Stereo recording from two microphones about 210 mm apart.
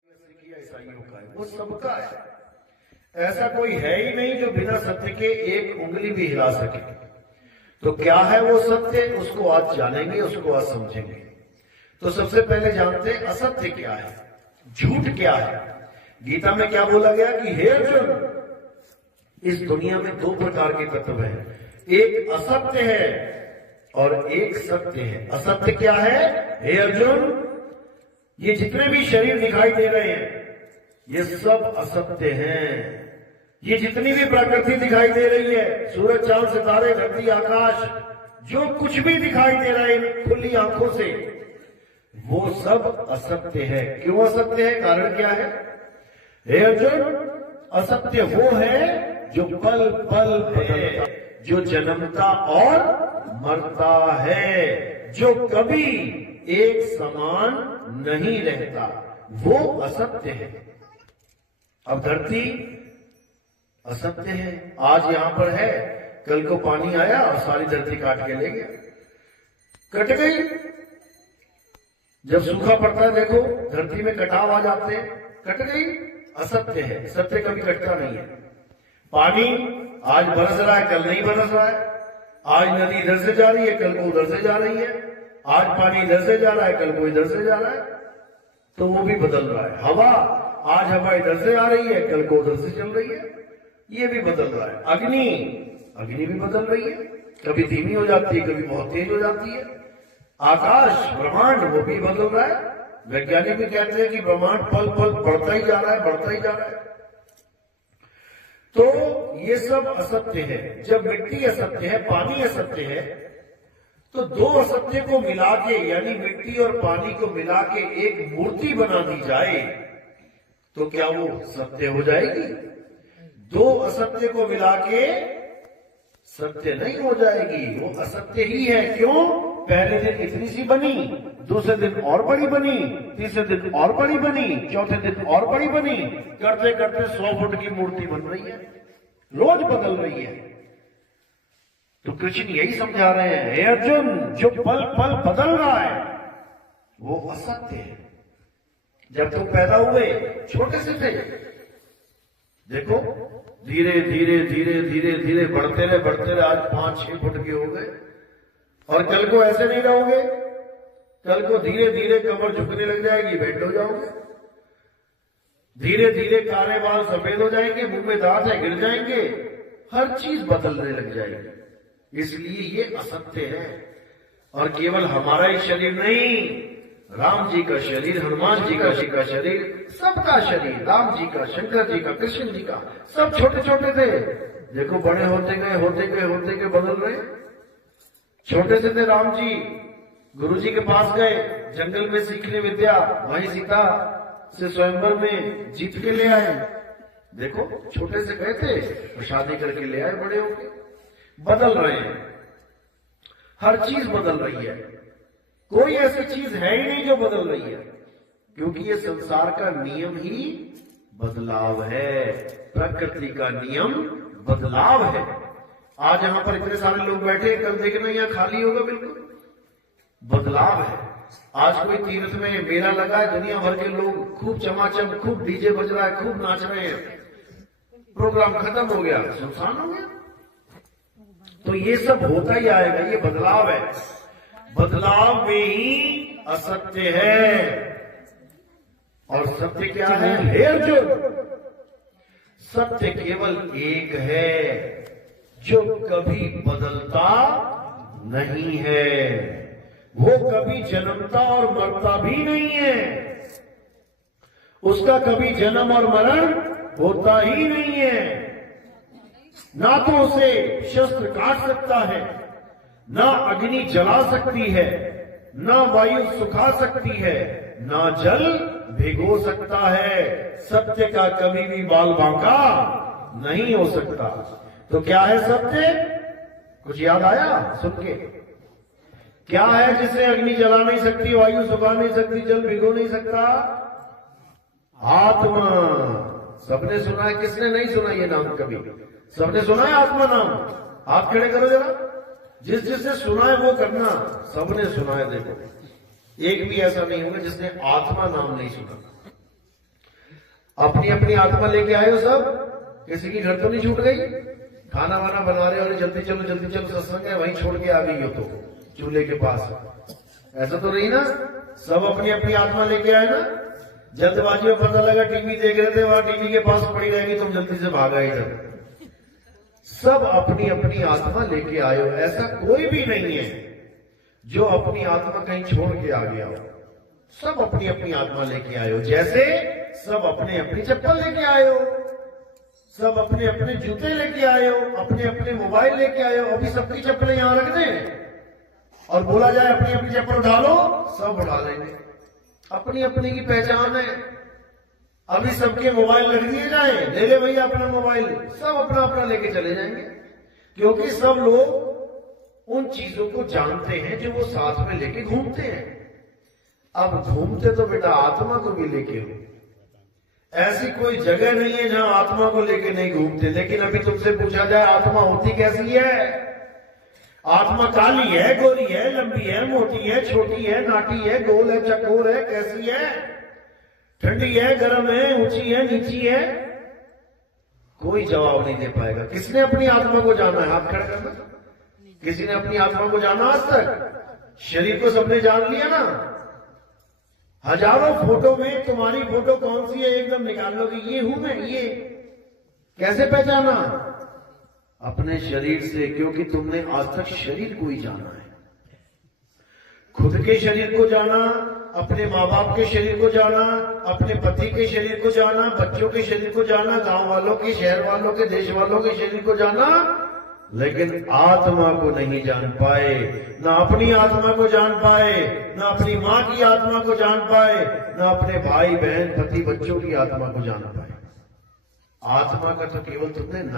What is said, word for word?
ईसाइयों का है, वो सबका है। ऐसा कोई है ही नहीं जो बिना सत्य के एक उंगली भी हिला सके। तो क्या है वो सत्य, उसको आज जानेंगे, उसको आज समझेंगे। तो सबसे पहले जानते हैं असत्य क्या है, झूठ क्या है। गीता में क्या बोला गया कि हे अर्जुन, इस दुनिया में दो प्रकार के तत्व हैं, एक असत्य है और एक सत्य है। असत्य क्या है? हे अर्जुन, ये जितने भी शरीर दिखाई दे रहे हैं ये सब असत्य हैं। ये जितनी भी प्रकृति दिखाई दे रही है, सूरज चांद सितारे धरती आकाश, जो कुछ भी दिखाई दे रहा है खुली आंखों से, वो सब असत्य है। क्यों असत्य है? कारण क्या है? हे अर्जुन, असत्य वो है जो पल पल बदलता, जो जन्मता और मरता है, जो कभी एक समान नहीं रहता, वो असत्य है। अब धरती असत्य है, आज यहां पर है, कल को पानी आया और सारी धरती काट के ले गया, कट गई। जब सूखा पड़ता है देखो धरती में कटाव आ जाते हैं, कट गई, असत्य है। सत्य कभी कटता नहीं है। पानी आज बरस रहा है, कल नहीं बरस रहा है। आज नदी इधर से जा रही है, कल को उधर से जा रही है। आज पानी इधर से जा रहा है, कल को इधर से जा रहा है, तो वो भी बदल रहा है। हवा, आज हवा इधर से आ रही है, कल को उधर से चल रही है, ये भी बदल रहा है। अग्नि अग्नि भी बदल रही है, कभी धीमी हो जाती है, कभी बहुत तेज हो जाती है। आकाश ब्रह्मांड, वो भी बदल रहा है। वैज्ञानिक भी कहते हैं कि ब्रह्मांड पल पल बढ़ता ही जा रहा है, बढ़ता ही जा रहा है। तो ये सब असत्य है। जब मिट्टी असत्य है, पानी असत्य है, तो दो असत्य को मिला के, यानी मिट्टी और पानी को मिला के एक मूर्ति बना दी जाए, तो क्या वो सत्य हो जाएगी? दो असत्य को मिला के सत्य नहीं हो जाएगी, वो असत्य ही है। क्यों? पहले दिन इतनी सी बनी, दूसरे दिन और बड़ी बनी, तीसरे दिन और बड़ी बनी, चौथे दिन और बड़ी बनी, करते करते सौ फुट की मूर्ति बन रही है, रोज बदल रही है। तो कृष्ण यही समझा रहे हैं, हे अर्जुन, जो पल पल बदल रहा है वो असत्य है। जब तुम पैदा हुए छोटे से थे, देखो धीरे धीरे धीरे धीरे धीरे बढ़ते रहे बढ़ते रहे आज पांच छह फुट के हो गए, और कल को ऐसे नहीं रहोगे, कल को धीरे धीरे कमर झुकने लग जाएगी, बेड हो जाओगे, धीरे धीरे काले बाल सफेद हो जाएंगे, मुंह में दांत है गिर जाएंगे, हर चीज बदलने लग जाएगी। इसलिए ये असत्य है। और केवल हमारा ही शरीर नहीं, राम जी का शरीर, हनुमान जी का का शरीर, सबका शरीर, राम जी का, शंकर जी का, कृष्ण जी का, सब छोटे छोटे थे, देखो बड़े होते गए होते गए होते गए बदल रहे। छोटे से थे राम जी, गुरु जी के पास गए, जंगल में सीखने विद्या, वहीं सीता से स्वयंवर में जीत के ले आए। देखो छोटे से गए थे और शादी करके ले आए बड़े होके। बदल रहे हैं, हर चीज बदल रही है, कोई ऐसी चीज है ही नहीं जो बदल रही है, क्योंकि ये संसार का नियम ही बदलाव है। प्रकृति का नियम बदलाव है। आज यहां पर इतने सारे लोग बैठे, कल देखना यहाँ खाली होगा बिल्कुल। बदलाव है। आज कोई तीर्थ में मेला लगा है, दुनिया भर के लोग खूब चमाचम, खूब डीजे बज रहा है, खूब नाच रहे हैं, प्रोग्राम खत्म हो गया, सुनसान हो गया। तो ये सब होता ही आएगा, ये बदलाव है। बदलाव में ही असत्य है और सत्य क्या है? हेरजुग। सत्य केवल एक है जो कभी बदलता नहीं है, वो कभी जन्मता और मरता भी नहीं है, उसका कभी जन्म और मरण होता ही नहीं है। ना तो उसे शस्त्र काट सकता है, ना अग्नि जला सकती है, ना वायु सुखा सकती है, ना जल भिगो सकता है। सत्य का कभी भी बाल बांका नहीं हो सकता। तो क्या है सत्य? कुछ याद आया सुन के? क्या है जिसे अग्नि जला नहीं सकती, वायु सुखा नहीं सकती, जल भिगो नहीं सकता? आत्मा। सबने सुना है? किसने नहीं सुना ये नाम कभी? सबने सुना है आत्मा नाम? हाथ खड़े करो जरा, जिस जिसने सुना है वो करना। सबने सुना है। देखो, एक भी ऐसा नहीं होगा जिसने आत्मा नाम नहीं सुना। अपनी अपनी आत्मा लेके आए हो सब? किसी की घर तो नहीं छूट गई? खाना वाना बना रहे हो, जल्दी चलो जल्दी चलो सत्संग है, वहीं छोड़ के आ गई हो तो चूल्हे के पास, ऐसा तो नहीं ना? सब अपनी अपनी आत्मा लेके आए ना? जल्दबाजी में पता लगा टीवी देख रहे थे, वहां टीवी के पास पड़ी रहेगी, तुम जल्दी से भागा इधर। सब अपनी अपनी आत्मा लेके आए हो। ऐसा कोई भी नहीं है जो अपनी आत्मा कहीं छोड़ के आ गया हो। सब अपनी अपनी आत्मा लेके आए हो, जैसे सब अपने अपनी चप्पल लेके आए हो, सब अपने अपने जूते लेके आए हो, अपने अपने मोबाइल लेके आए हो। अभी सबकी चप्पलें यहां रख दें और बोला जाए अपनी अपनी चप्पल उठा लो, सब उठा लेंगे। अपनी अपनी की पहचान है। अभी सबके मोबाइल रख दिए जाए, ले ले भैया अपना मोबाइल, सब अपना अपना लेके चले जाएंगे, क्योंकि सब लोग उन चीजों को जानते हैं जो वो साथ में लेके घूमते हैं। अब घूमते तो बेटा आत्मा को भी लेके हो। ऐसी कोई जगह नहीं है जहां आत्मा को लेके नहीं घूमते। लेकिन अभी तुमसे पूछा जाए आत्मा होती कैसी है? आत्मा काली है, गोरी है, लंबी है, मोटी है, छोटी है, नाटी है, गोल है, चकोर है, कैसी है? ठंडी है, गर्म है, ऊंची है, नीची है? कोई जवाब नहीं दे पाएगा। किसने अपनी आत्मा को जाना है? हाथ खड़ा करना। किसी ने अपनी आत्मा को जाना आज तक? शरीर को सबने जान लिया ना? हजारों फोटो में तुम्हारी फोटो कौन सी है एकदम निकाल लो कि ये हूं मैं, ये कैसे पहचाना? अपने शरीर से, क्योंकि तुमने आज तक शरीर को ही जाना है। खुद के शरीर को जाना, अपने माँ बाप के शरीर को जाना, अपने पति के शरीर को जाना, बच्चों के शरीर को जाना, गांव वालों के, शहर वालों के, देश वालों के शरीर को जाना, लेकिन आत्मा को नहीं जान पाए। ना अपनी आत्मा को जान पाए, ना अपनी माँ की आत्मा को जान पाए, ना अपने भाई बहन पति बच्चों की आत्मा को जान पाए। आत्मा का तो केवल तुमने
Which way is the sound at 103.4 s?
40° right (ahead or behind).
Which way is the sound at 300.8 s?
50° right (ahead or behind).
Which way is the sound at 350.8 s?
55° right (ahead or behind).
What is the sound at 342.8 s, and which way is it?
A man's voice, 55° right (ahead or behind).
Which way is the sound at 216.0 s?
55° right (ahead or behind).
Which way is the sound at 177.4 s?
55° right (ahead or behind).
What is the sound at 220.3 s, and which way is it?
A man's voice, 55° right (ahead or behind).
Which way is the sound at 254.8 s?
50° right (ahead or behind).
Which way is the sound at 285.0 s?
55° right (ahead or behind).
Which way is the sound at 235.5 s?
50° right (ahead or behind).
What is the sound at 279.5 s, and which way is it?
A man's voice, 50° right (ahead or behind).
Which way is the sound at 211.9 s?
55° right (ahead or behind).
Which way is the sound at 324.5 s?
55° right (ahead or behind).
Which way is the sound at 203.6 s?
55° right (ahead or behind).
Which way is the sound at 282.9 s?
55° right (ahead or behind).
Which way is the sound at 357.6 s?
50° right (ahead or behind).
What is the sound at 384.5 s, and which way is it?
Speech, 55° right (ahead or behind).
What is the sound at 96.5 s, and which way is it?
A man's voice, 45° right (ahead or behind).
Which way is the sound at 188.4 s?
55° right (ahead or behind).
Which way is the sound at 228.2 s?
55° right (ahead or behind).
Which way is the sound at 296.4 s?
55° right (ahead or behind).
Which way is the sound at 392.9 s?
50° right (ahead or behind).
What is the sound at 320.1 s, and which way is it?
A man's voice, 55° right (ahead or behind).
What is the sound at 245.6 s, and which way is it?
A man's voice, 55° right (ahead or behind).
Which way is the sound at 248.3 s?
50° right (ahead or behind).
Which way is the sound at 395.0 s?
55° right (ahead or behind).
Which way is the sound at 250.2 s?
55° right (ahead or behind).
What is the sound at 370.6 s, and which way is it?
A man's voice, 55° right (ahead or behind).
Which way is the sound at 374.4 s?
55° right (ahead or behind).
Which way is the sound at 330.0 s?
55° right (ahead or behind).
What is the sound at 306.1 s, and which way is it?
A man's voice, 55° right (ahead or behind).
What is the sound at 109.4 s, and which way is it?
A man's voice, 45° right (ahead or behind).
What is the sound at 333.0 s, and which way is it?
A man's voice, 55° right (ahead or behind).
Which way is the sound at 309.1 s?
55° right (ahead or behind).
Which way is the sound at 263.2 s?
50° right (ahead or behind).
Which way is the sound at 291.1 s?
55° right (ahead or behind).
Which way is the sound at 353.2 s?
55° right (ahead or behind).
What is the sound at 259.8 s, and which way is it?
A man's voice, 50° right (ahead or behind).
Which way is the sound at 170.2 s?
60° right (ahead or behind).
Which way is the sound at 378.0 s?
55° right (ahead or behind).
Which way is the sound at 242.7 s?
55° right (ahead or behind).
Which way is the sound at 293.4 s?
50° right (ahead or behind).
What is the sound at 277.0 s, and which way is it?
A man's voice, 50° right (ahead or behind).